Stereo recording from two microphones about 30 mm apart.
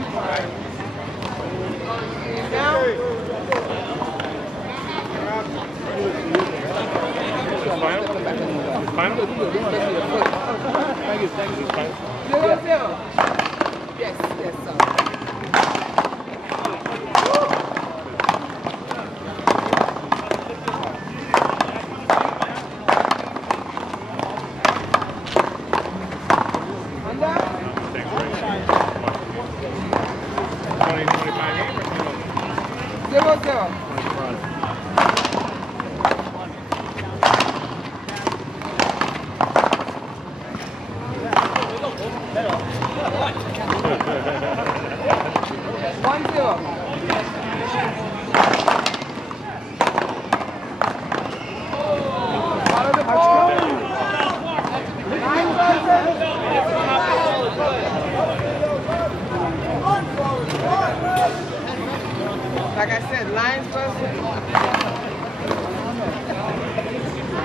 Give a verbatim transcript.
Fine. Thank you, thank you. Fine. Yes, yes, sir. Zero, zero. One zero. Follow the ball. Nine percent. Like I said, lines first.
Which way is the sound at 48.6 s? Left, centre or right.
Centre.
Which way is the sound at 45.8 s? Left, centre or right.
Right.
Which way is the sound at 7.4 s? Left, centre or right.
Right.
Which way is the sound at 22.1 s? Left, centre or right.
Centre.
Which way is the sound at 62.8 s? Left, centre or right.
Left.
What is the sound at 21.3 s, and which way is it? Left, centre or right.
Fireworks, centre.